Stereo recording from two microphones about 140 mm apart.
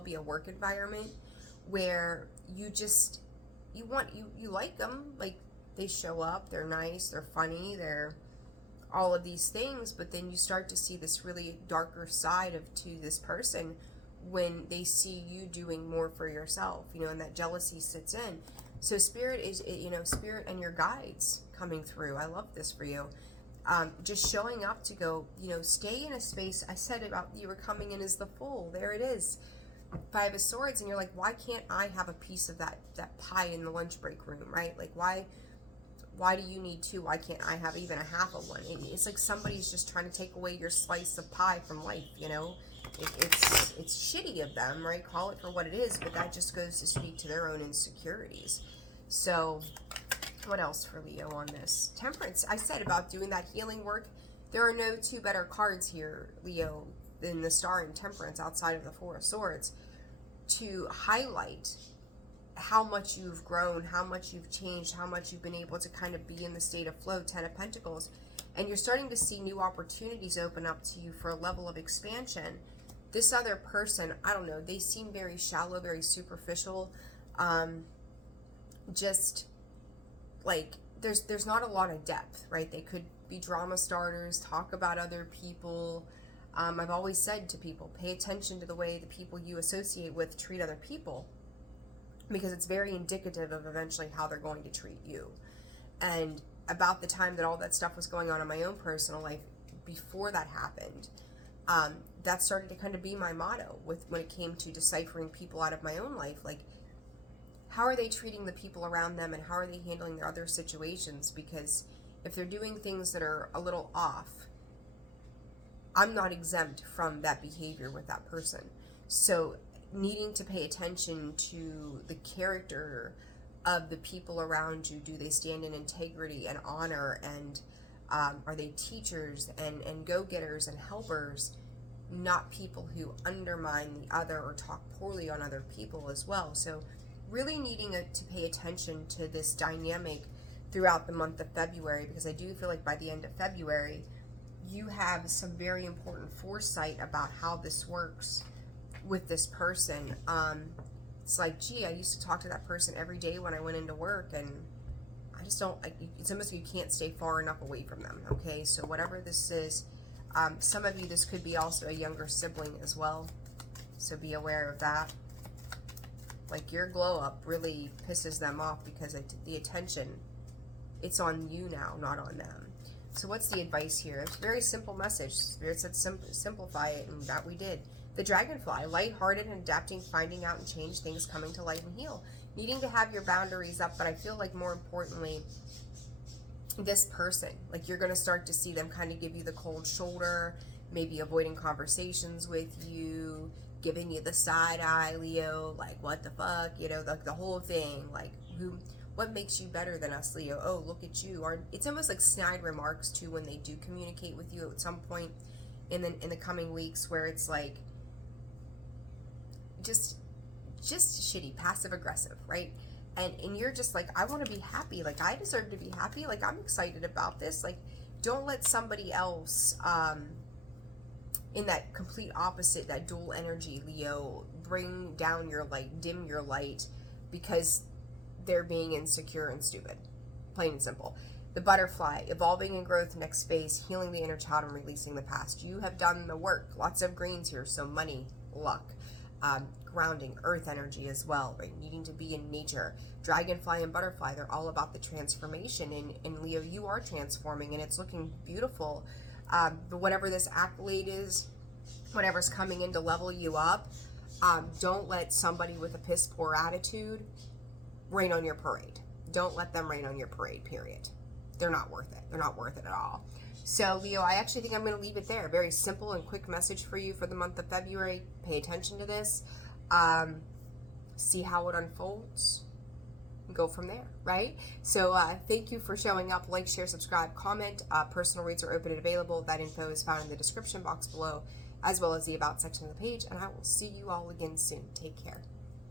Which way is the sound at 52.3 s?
25° left (ahead or behind).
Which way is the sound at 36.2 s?
25° left (ahead or behind).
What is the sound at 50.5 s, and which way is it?
A woman's voice, 25° left (ahead or behind).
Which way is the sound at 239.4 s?
35° left (ahead or behind).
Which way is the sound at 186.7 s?
35° left (ahead or behind).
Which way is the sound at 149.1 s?
25° left (ahead or behind).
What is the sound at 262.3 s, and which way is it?
A woman's voice, 25° left (ahead or behind).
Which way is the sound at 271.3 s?
20° left (ahead or behind).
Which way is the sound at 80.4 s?
30° left (ahead or behind).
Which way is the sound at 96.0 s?
30° left (ahead or behind).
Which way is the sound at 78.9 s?
30° left (ahead or behind).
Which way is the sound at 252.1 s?
15° left (ahead or behind).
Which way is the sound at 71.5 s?
25° left (ahead or behind).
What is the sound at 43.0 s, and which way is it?
Speech, 5° right (ahead or behind).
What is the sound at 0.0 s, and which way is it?
A woman's voice, 30° left (ahead or behind).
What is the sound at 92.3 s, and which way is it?
A woman's voice, 30° left (ahead or behind).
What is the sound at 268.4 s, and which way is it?
A woman's voice, 30° left (ahead or behind).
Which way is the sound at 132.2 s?
30° left (ahead or behind).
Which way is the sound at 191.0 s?
25° left (ahead or behind).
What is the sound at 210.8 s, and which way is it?
A woman's voice, 30° left (ahead or behind).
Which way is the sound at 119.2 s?
25° left (ahead or behind).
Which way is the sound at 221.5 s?
25° left (ahead or behind).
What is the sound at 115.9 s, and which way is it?
A woman's voice, 25° left (ahead or behind).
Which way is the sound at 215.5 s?
25° left (ahead or behind).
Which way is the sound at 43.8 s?
30° left (ahead or behind).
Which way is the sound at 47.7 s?
30° left (ahead or behind).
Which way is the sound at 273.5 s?
25° left (ahead or behind).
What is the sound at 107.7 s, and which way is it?
A woman's voice, 30° left (ahead or behind).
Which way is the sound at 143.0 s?
25° left (ahead or behind).